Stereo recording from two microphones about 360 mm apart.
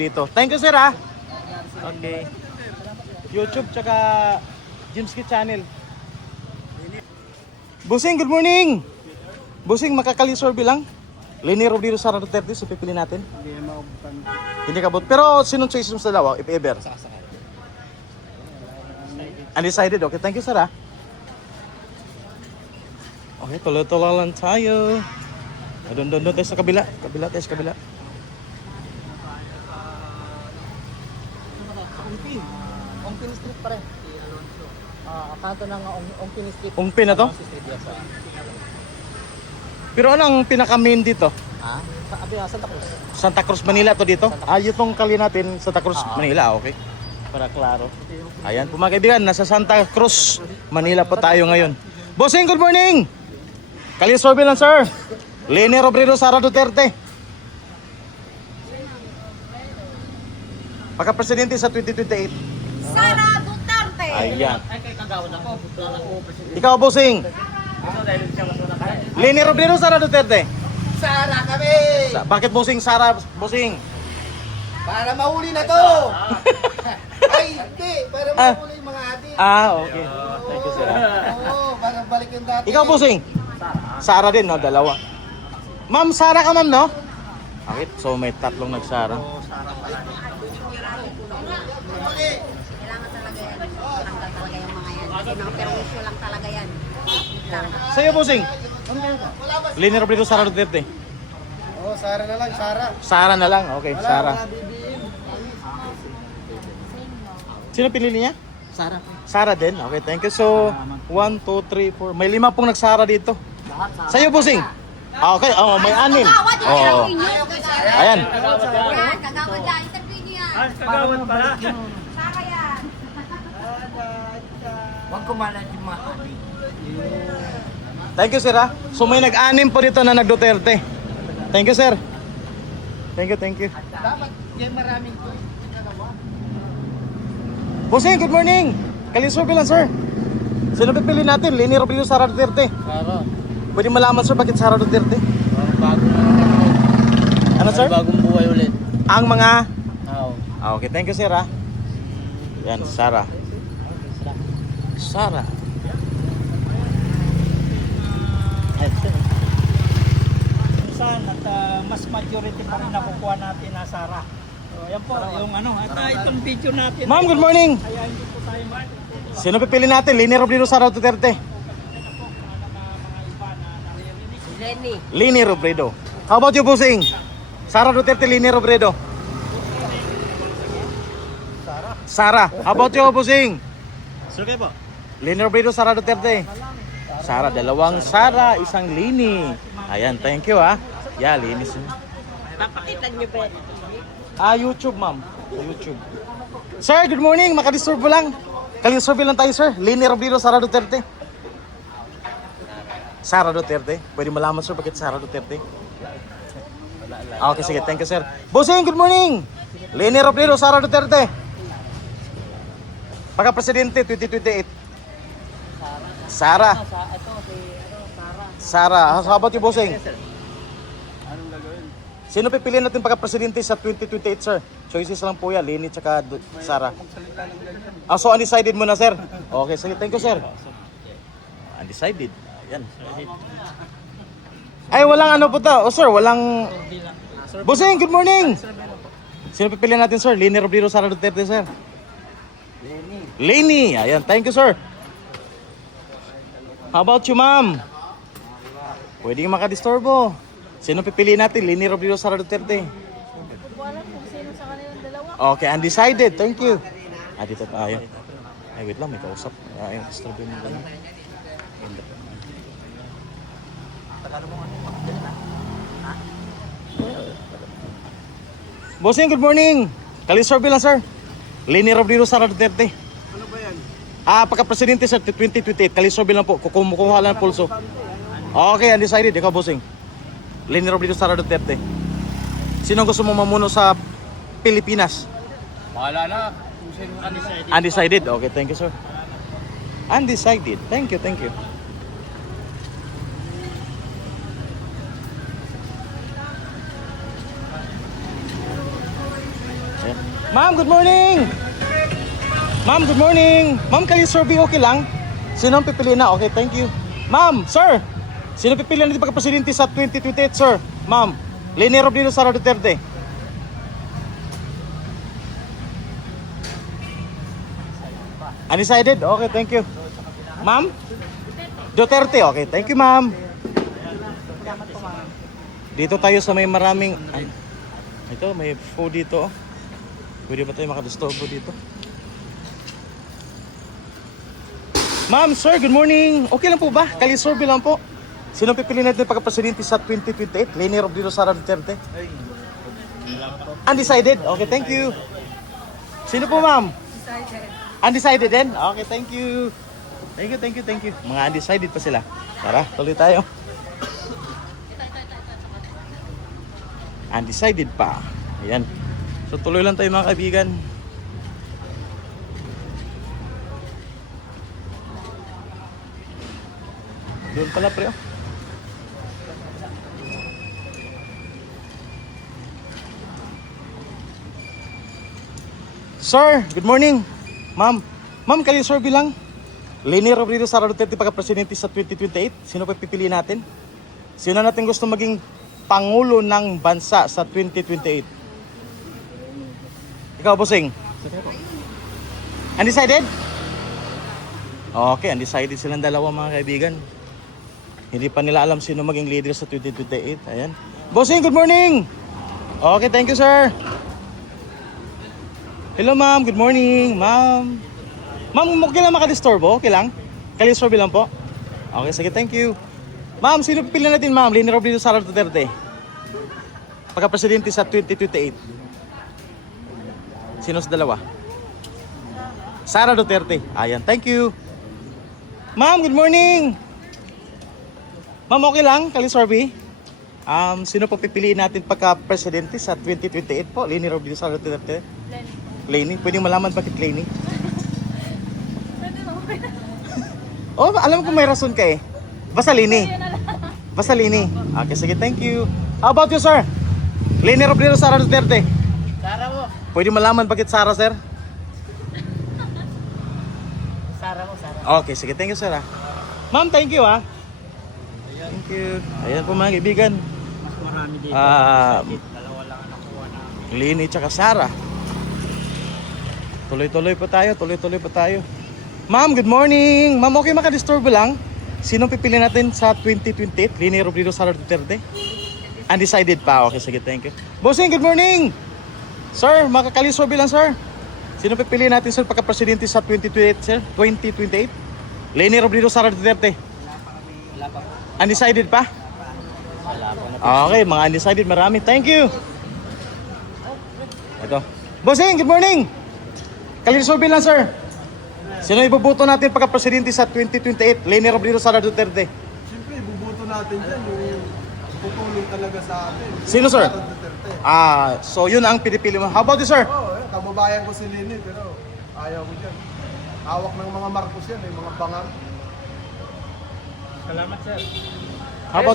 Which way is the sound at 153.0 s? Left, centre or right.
Centre.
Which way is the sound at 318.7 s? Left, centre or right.
Centre.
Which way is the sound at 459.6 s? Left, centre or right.
Left.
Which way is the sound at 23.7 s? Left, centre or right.
Centre.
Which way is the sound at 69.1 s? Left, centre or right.
Centre.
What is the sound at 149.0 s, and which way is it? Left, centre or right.
Speech, centre.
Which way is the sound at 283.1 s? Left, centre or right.
Centre.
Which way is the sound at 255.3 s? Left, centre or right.
Centre.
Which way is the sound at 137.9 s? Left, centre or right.
Centre.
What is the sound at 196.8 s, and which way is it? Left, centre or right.
Speech, centre.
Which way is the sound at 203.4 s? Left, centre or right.
Centre.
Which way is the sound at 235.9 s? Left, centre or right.
Centre.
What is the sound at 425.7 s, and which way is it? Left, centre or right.
A man's voice, centre.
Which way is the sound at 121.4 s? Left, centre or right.
Left.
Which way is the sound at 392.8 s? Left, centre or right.
Centre.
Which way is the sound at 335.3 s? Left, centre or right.
Left.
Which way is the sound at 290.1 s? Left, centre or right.
Centre.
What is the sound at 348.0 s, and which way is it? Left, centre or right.
Speech, centre.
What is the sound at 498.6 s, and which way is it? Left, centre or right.
Speech, centre.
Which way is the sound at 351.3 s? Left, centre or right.
Centre.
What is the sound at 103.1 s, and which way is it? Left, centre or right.
Speech, centre.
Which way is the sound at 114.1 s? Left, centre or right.
Centre.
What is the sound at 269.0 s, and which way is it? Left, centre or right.
Speech, centre.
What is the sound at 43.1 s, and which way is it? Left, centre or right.
Speech, centre.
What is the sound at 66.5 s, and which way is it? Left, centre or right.
Speech, centre.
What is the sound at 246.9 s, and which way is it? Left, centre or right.
Speech, left.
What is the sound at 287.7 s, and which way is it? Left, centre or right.
Speech, centre.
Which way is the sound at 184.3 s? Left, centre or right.
Right.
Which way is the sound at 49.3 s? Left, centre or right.
Left.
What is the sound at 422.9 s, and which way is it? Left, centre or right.
A man's voice, centre.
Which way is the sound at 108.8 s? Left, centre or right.
Left.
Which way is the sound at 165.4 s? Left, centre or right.
Right.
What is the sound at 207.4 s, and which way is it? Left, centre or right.
Speech, centre.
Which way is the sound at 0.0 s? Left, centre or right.
Centre.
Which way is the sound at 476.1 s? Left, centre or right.
Centre.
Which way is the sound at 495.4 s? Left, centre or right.
Centre.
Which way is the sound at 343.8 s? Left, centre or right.
Centre.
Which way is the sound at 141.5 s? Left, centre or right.
Centre.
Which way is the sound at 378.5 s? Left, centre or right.
Centre.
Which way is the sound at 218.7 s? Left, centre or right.
Centre.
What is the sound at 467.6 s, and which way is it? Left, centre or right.
A man's voice, centre.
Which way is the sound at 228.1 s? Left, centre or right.
Centre.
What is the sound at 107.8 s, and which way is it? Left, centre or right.
Speech, centre.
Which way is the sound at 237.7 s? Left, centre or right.
Centre.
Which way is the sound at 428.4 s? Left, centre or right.
Centre.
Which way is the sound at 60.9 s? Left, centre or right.
Centre.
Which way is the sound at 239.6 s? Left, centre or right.
Centre.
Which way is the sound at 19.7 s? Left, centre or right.
Centre.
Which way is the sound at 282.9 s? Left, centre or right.
Centre.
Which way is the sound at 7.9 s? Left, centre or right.
Centre.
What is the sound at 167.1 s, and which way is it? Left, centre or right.
A man's voice, centre.